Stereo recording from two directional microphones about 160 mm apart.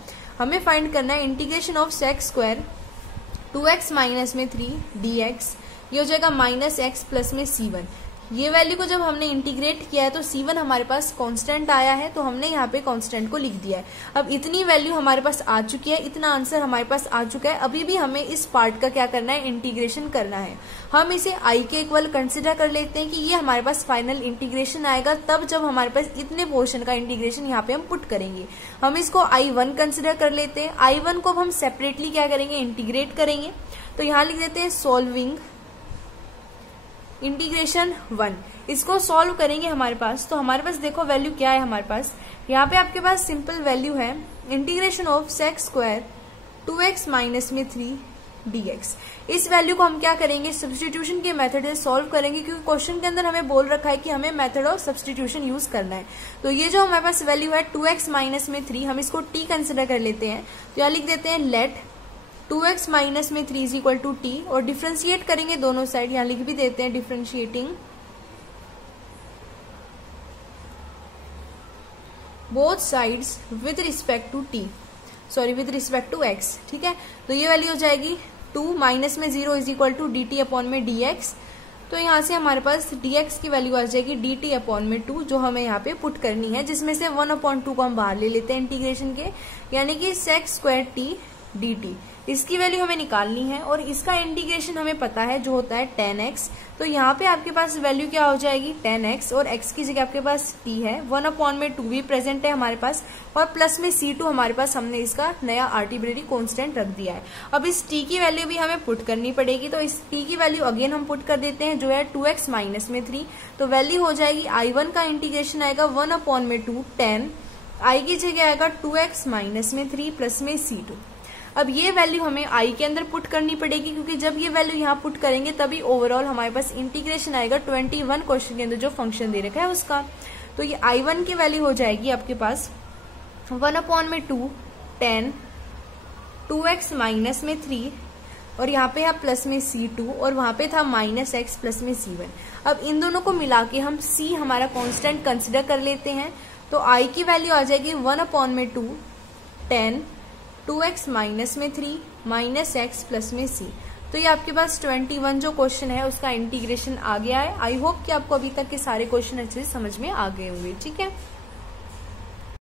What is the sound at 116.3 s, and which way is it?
A woman's voice, 20° left (ahead or behind).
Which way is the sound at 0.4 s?
20° left (ahead or behind).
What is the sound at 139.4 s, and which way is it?
A woman's voice, 15° left (ahead or behind).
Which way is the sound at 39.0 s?
5° left (ahead or behind).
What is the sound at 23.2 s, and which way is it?
A woman's voice, 20° left (ahead or behind).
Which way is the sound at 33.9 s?
15° left (ahead or behind).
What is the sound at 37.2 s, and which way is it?
A woman's voice, 20° left (ahead or behind).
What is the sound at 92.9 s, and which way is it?
A woman's voice, 10° left (ahead or behind).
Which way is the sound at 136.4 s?
10° left (ahead or behind).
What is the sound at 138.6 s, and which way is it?
A woman's voice, 15° left (ahead or behind).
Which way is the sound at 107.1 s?
Centre (ahead or behind).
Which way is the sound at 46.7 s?
20° left (ahead or behind).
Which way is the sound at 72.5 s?
30° left (ahead or behind).